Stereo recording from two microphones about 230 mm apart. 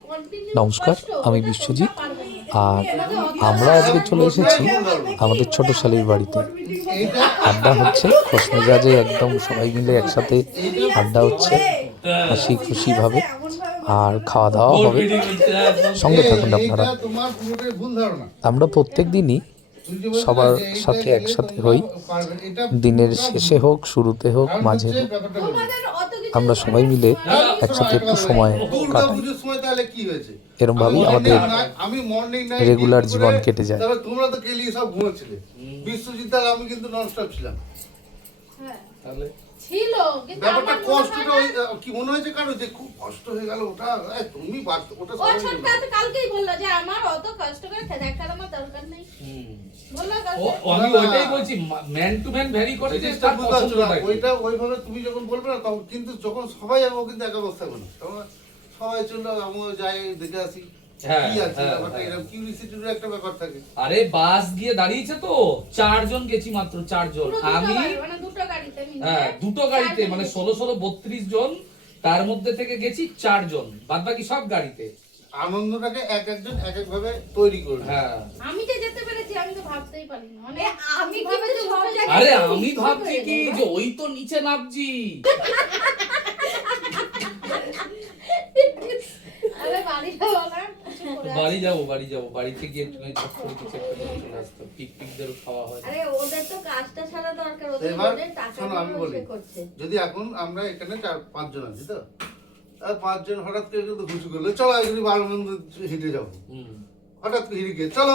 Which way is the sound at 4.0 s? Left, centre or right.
Left.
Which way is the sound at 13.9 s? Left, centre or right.
Left.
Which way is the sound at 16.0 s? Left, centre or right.
Centre.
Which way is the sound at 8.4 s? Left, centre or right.
Left.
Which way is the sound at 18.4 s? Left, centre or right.
Centre.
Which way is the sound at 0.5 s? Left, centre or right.
Left.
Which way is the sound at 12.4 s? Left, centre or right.
Left.